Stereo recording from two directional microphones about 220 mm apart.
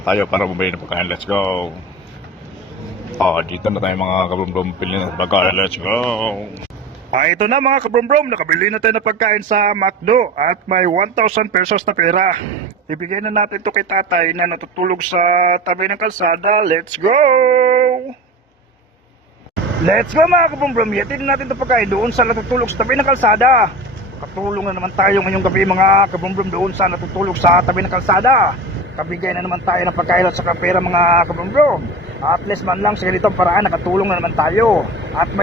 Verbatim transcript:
tayo para bumili ng pagkain. Let's go. Oh, dito na tayo mga kabrum-brum, pili ng pagkain. Let's go. Ah, ito na mga kabrum-brum, nakabili na tayo ng pagkain sa McDo at may one thousand pesos na pera. Ibigay na natin ito kay tatay na natutulog sa tabi ng kalsada. Let's go. Let's go mga kabrum-brum, yatin natin ito pagkain doon sa natutulog sa tabi ng kalsada. Katulong na naman tayo ngayong gabi mga kabrum-brum doon sa natutulog sa tabi ng kalsada. Kabigay na naman tayo ng pagkain at saka pera mga kabrum-brum. At least man lang sa ganitong paraan nakatulong na naman tayo. At may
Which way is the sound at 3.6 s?
30° left (ahead or behind).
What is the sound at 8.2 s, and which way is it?
A man's voice, 30° right (ahead or behind).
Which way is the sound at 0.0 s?
5° left (ahead or behind).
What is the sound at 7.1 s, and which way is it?
A man's voice, 35° right (ahead or behind).